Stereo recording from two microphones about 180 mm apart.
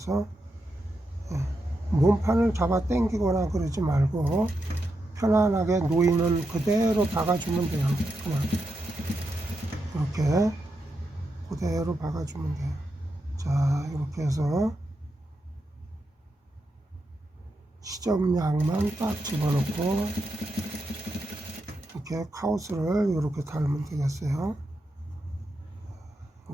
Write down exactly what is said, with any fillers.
그래서 몸판을 잡아 당기거나 그러지 말고 편안하게 노이는 그대로 박아주면 돼요. 그냥 이렇게 그대로 박아주면 돼요. 자, 이렇게 해서 시접량만 딱 집어넣고 이렇게 카우스를 이렇게 달면 되겠어요.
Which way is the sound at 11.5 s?
20° right (ahead or behind).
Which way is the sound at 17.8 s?
20° right (ahead or behind).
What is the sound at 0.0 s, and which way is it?
Speech, 15° right (ahead or behind).